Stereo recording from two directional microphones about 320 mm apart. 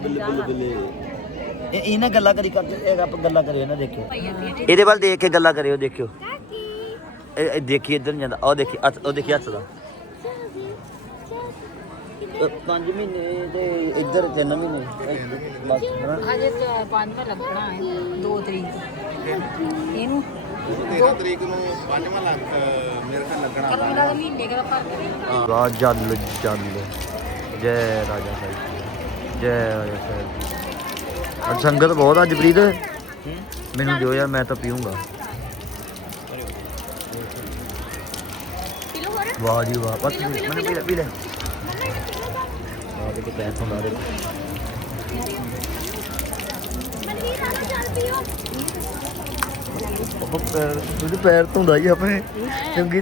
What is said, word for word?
ਇਹਨਾਂ ਗੱਲਾਂ ਕਰੀ ਕਰਦੇ ਆਪਾਂ ਗੱਲਾਂ ਕਰਿਓ ਨਾ ਦੇਖਿਓ ਇਹਦੇ ਵੱਲ ਦੇਖ ਕੇ ਗੱਲਾਂ ਕਰਿਓ ਦੇਖਿਓ ਇਹ ਦੇਖੀ ਇੱਧਰ ਨਹੀਂ ਜਾਂਦਾ ਉਹ ਦੇਖੀ ਉਹ ਦੇਖੀ ਹੱਥ ਦਾ ਪੰਜ ਮਹੀਨੇ ਤੇ ਇੱਧਰ ਤਿੰਨ ਮਹੀਨੇ ਬਸ ਹਜੇ ਪੰਜਵਾਂ ਲੱਗਣਾ ਹੈ ਦੋ ਤਰੀਕ ਇਹਨੂੰ ਤੇਰਾਂ ਤਰੀਕ ਨੂੰ ਪੰਜਵਾਂ ਲੱਗ ਮੇਰੇ ਖਿਆਲ ਲੱਗਣਾ ਮਹੀਨੇ ਦਾ ਫਰਕ ਰਾਜਾ ਜਲ ਜੈ ਰਾਜਾ ਸਾਹਿਬ ਜੈ ਰਾਜਾ ਸਾਹਿਬ ਅੱਜ ਸੰਗਤ ਬਹੁਤ ਅੱਜ ਪ੍ਰੀਤ ਮੈਨੂੰ ਦਿਓ ਯਾਰ ਮੈਂ ਤਾਂ ਪੀਊਂਗਾ ਵਾਹ ਜੀ ਵਾਹ ਬਸ ਮੈਨੂੰ ਪੀ ਲੈ ਪੀ ਲੈ ਆਹ ਦੇਖੋ ਪੈਸੇ ਹੁੰਦਾ ਦੇਖੋ ਪੈਰ ਪੈਰ ਧੋਂਦਾ ਜੀ ਆਪਣੇ ਚੰਗੀ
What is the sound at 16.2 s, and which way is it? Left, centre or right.
Speech, left.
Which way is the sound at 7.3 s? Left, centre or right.
Centre.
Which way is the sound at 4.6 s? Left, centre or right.
Centre.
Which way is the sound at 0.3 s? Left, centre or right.
Centre.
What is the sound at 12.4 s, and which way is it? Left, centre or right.
Speech, centre.